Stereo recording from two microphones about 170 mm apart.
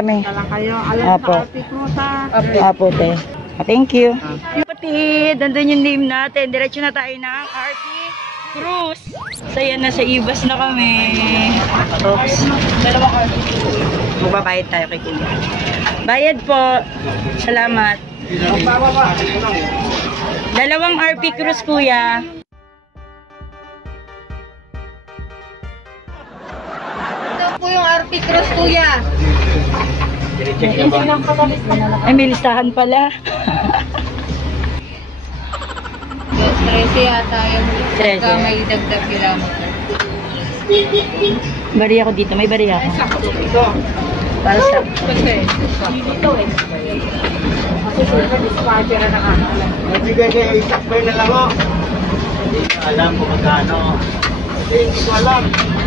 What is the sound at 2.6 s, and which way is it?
Speech, 25° left (ahead or behind).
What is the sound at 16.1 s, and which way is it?
Speech, 5° left (ahead or behind).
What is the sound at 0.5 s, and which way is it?
Speech, 15° right (ahead or behind).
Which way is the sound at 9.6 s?
Centre (ahead or behind).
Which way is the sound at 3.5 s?
10° left (ahead or behind).